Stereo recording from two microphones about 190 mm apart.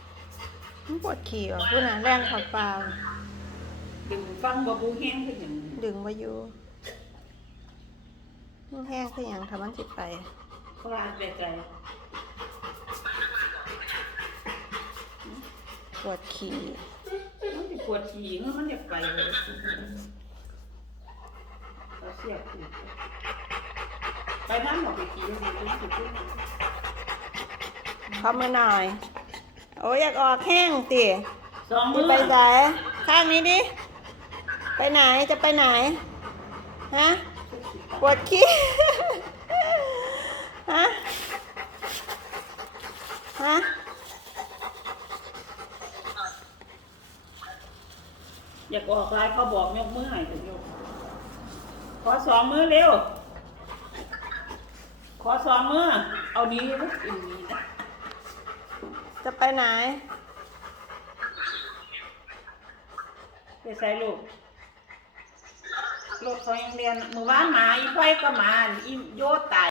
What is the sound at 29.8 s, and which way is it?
A woman's voice, 15° right (ahead or behind).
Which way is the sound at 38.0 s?
20° right (ahead or behind).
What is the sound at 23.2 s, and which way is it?
Pant, 5° left (ahead or behind).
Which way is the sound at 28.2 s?
20° right (ahead or behind).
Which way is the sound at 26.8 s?
10° left (ahead or behind).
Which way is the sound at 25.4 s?
35° left (ahead or behind).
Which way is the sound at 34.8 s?
15° right (ahead or behind).